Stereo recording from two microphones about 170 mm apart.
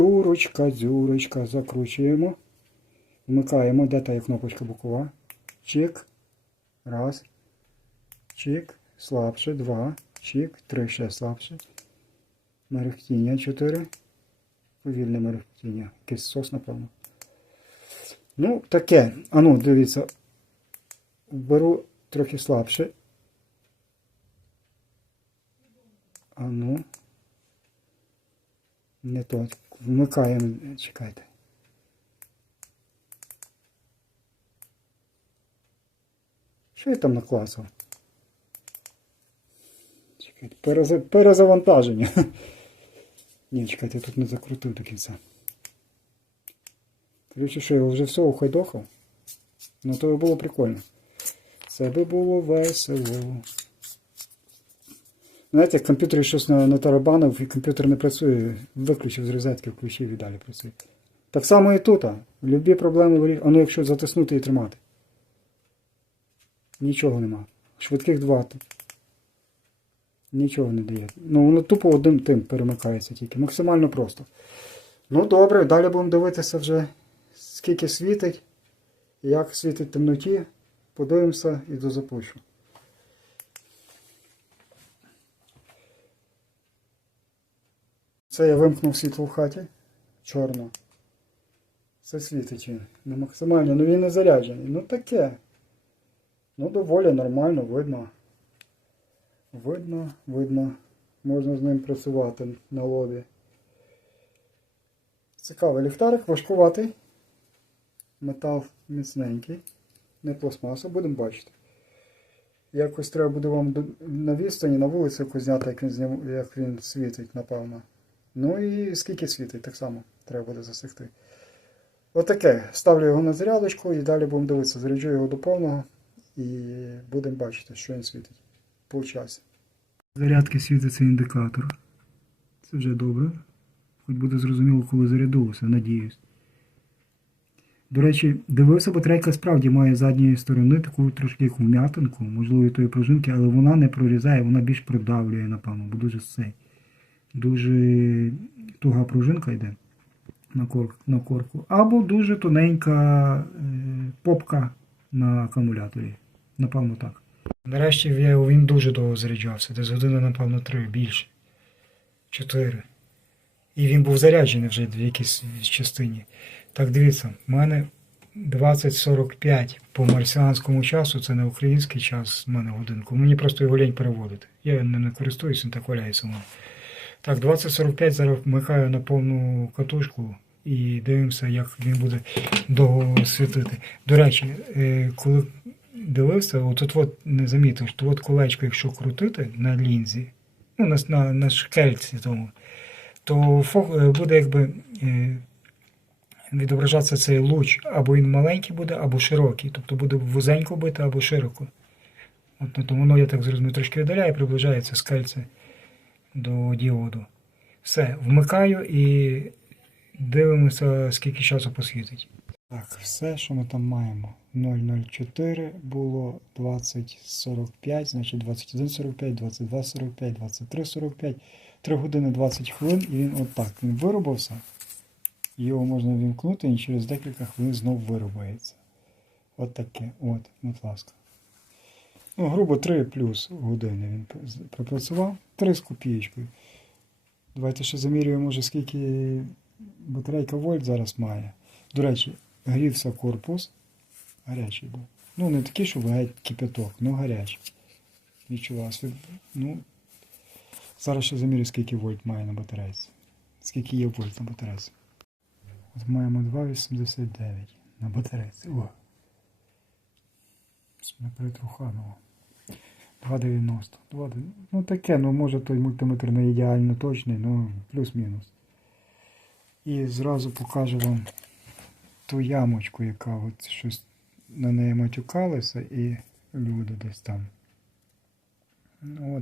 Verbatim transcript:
Дзюрочка, дзюрочка, закручуємо. Вмикаємо, де та є кнопочка бокова. Чик. Раз. Чик. Слабше. Два. Чик. Три. Ще слабше. Мерехтіння. Чотири. Повільне мерехтіння. Якийсь сос, напевно. Ну, таке. А ну, дивіться. Беру трохи слабше. А ну. Не то. Вмикаємо. Чекайте. Що я там накласив? Чекайте. Перез... Перезавантаження. Ні, чекайте, я тут не закрутив до кінця. Короче, що я вже все ухайдохав? Ну, то було прикольно. Це би було весело. Знаєте, як комп'ютер щось натарабанив, і комп'ютер не працює, виключив з розетки, включив і далі працює. Так само і тут. Любі проблеми вирішують. А ну, якщо затиснути і тримати. Нічого нема. Швидких два. Нічого не дає. Ну, воно тупо одним тим перемикається тільки. Максимально просто. Ну, добре, далі будемо дивитися вже, скільки світить, як світить в темноті. Подивимося і дозапущу. Це я вимкнув світло в хаті. Чорно. Це світить він. Не максимально, ну він не заряджений. Ну таке. Ну доволі нормально, видно. Видно, видно. Можна з ним працювати на лобі. Цікавий ліхтарик, важкуватий. Метал міцненький. Не пластмаса, будемо бачити. Якось треба буде вам на відстані, на вулиці якось зняти, як він, як він світить, напевно. Ну і скільки світить, так само треба буде засекти. Отаке. Ставлю його на зарядочку і далі будемо дивитися. Заряджу його до повного і будемо бачити, що він світить. По часі. Зарядки світиться індикатор. Це вже добре. Хоч буде зрозуміло, коли зарядилося, надіюсь. До речі, дивився, батарейка справді має з задньої сторони таку трошки вм'ятинку, можливо, і тої пружинки, але вона не прорізає, вона більш продавлює, напевно, бо дуже сей. Дуже туга пружинка йде на, кор, на корку. Або дуже тоненька е, попка на акумуляторі. Напевно, так. Нарешті він дуже довго заряджався, десь години, напевно, три, більше. Чотири. І він був заряджений вже в якійсь частині. Так, дивіться, в мене двадцять сорок п'ять по марсіанському часу, це не український час, в мене годинку. Мені просто його лень переводити. Я не користуюся, він так валяється. Так, двадцять сорок п'ять зараз вмикаю на повну катушку і дивимося, як він буде довго світити. До речі, коли дивився, от от не замітив, що от колечко, якщо крутити на лінзі, ну, на, на, на шкельці тому, то буде якби відображатися цей луч, або він маленький буде, або широкий. Тобто буде вузенько бити, або широко. От, то воно, я так зрозумів, трошки віддаляє, приближається скельце до діоду. Все, вмикаю і дивимося, скільки часу посвітить. Так, все, що ми там маємо. нуль нуль чотири було, двадцять сорок п'ять, значить двадцять один сорок п'ять, двадцять два сорок п'ять, двадцять три сорок п'ять, три години двадцять хвилин, і він отак, він виробився. Його можна вімкнути і через декілька хвилин знов вирубається. От таке, от, будь ласка. Ну, грубо три плюс години він пропрацював. три з копієчкою. Давайте ще замірюємо, може, скільки батарейка вольт зараз має. До речі, грівся корпус. Гарячий був. Ну, не такий, щоб геть кипяток, але гарячий. Відчувався. Ну, зараз ще замірю, скільки вольт має на батарейці. Скільки є вольт на батарейці. От маємо два вісімдесят дев'ять на батарейці. О! Перетрухануло. два дев'яносто. Ну таке, ну може той мультиметр не ідеально точний, ну плюс-мінус. І зразу покажу вам ту ямочку, яка от щось на неї матюкалися, і люди десь там. От.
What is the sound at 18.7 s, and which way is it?
Speech, 30° left (ahead or behind).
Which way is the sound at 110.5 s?
35° left (ahead or behind).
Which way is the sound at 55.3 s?
35° left (ahead or behind).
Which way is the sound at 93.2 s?
35° left (ahead or behind).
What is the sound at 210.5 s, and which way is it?
Speech, 10° left (ahead or behind).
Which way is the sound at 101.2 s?
25° left (ahead or behind).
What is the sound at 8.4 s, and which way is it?
Speech, 20° left (ahead or behind).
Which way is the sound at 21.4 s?
25° left (ahead or behind).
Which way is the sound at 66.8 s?
30° left (ahead or behind).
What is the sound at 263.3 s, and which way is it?
Speech, 10° left (ahead or behind).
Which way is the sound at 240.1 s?
10° left (ahead or behind).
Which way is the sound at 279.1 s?
Centre (ahead or behind).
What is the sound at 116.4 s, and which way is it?
Speech, 25° left (ahead or behind).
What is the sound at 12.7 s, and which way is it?
Speech, 25° left (ahead or behind).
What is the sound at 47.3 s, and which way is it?
Speech, 35° left (ahead or behind).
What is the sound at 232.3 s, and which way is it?
Speech, centre (ahead or behind).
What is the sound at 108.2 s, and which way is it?
Speech, 20° left (ahead or behind).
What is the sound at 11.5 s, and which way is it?
Computer keyboard, centre (ahead or behind).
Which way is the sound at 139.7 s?
10° left (ahead or behind).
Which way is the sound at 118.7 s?
25° left (ahead or behind).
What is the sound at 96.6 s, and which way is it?
Speech, 25° left (ahead or behind).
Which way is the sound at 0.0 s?
40° left (ahead or behind).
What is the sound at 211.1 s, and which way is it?
Speech, 10° left (ahead or behind).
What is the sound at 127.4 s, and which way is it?
Speech, centre (ahead or behind).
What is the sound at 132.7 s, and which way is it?
Speech, 10° left (ahead or behind).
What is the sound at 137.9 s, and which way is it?
Speech, 10° left (ahead or behind).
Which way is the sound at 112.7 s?
25° left (ahead or behind).